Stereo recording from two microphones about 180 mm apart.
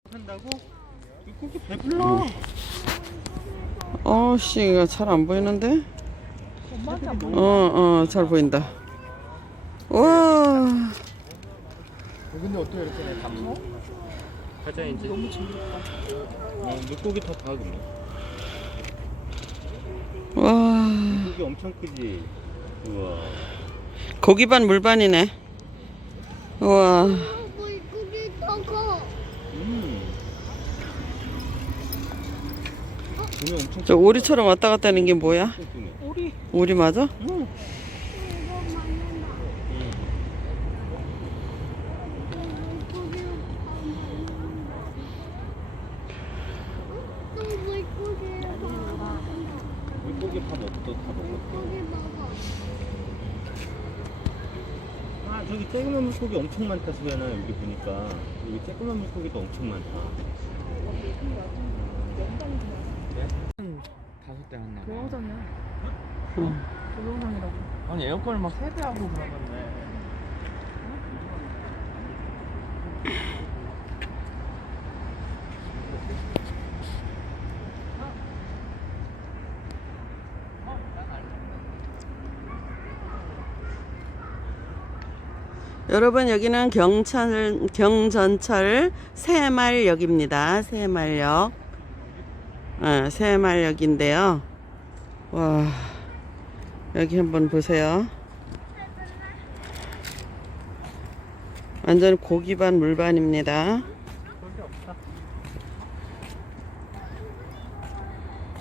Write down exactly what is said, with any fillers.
한다고? 고기 배불러. 어씨, 잘 안 보이는데? 어, 어, 잘 보인다. 와. 근데 어떻게 이렇게 감성? 가자 이제. 너무 재밌다. 어, 물고기 더 봐 그러면. 와. 물고기 엄청 크지. 우와. 고기반 물반이네. 우와. 물고기 더 커. 음. 어? 저 오리처럼 왔다 갔다 하는 게 뭐야? 오리. 오리 맞아? 응. 물고기 밥 없어, 다 먹었어. 아, 저기 쬐끄만 물고기 엄청 많다, 수연아. 여기 보니까 여기 쬐끄만 물고기도 엄청 많다. 네? 다섯 대 왔나? 조영상이야. 응. 조영상이라고. 아니 에어컨을 막 세 대 하고 그러던데. 여러분, 여기는 경천, 경전철 새말역입니다. 새말역. 어, 새말역인데요. 와, 여기 한번 보세요. 완전 고기반 물반입니다.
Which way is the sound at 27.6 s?
15° right (ahead or behind).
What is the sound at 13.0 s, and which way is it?
Speech, 10° right (ahead or behind).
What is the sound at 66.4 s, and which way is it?
Speech, 5° left (ahead or behind).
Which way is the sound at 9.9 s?
15° right (ahead or behind).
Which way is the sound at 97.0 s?
Centre (ahead or behind).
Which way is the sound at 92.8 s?
5° left (ahead or behind).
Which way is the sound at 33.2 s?
20° right (ahead or behind).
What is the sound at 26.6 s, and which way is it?
Speech, 5° right (ahead or behind).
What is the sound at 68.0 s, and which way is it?
Speech, 25° right (ahead or behind).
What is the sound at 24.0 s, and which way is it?
Speech, 5° right (ahead or behind).